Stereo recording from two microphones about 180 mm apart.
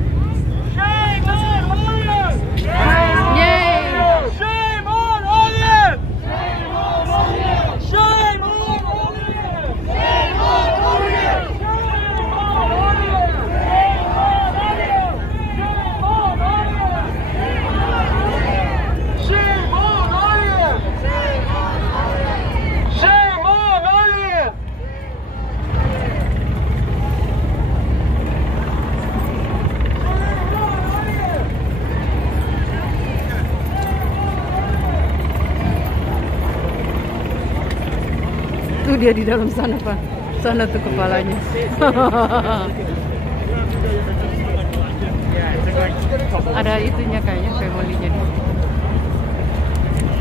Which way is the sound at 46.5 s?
5° right (ahead or behind).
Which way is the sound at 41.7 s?
5° left (ahead or behind).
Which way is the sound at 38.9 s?
10° left (ahead or behind).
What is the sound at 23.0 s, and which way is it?
Vehicle, 30° right (ahead or behind).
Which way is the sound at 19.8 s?
25° right (ahead or behind).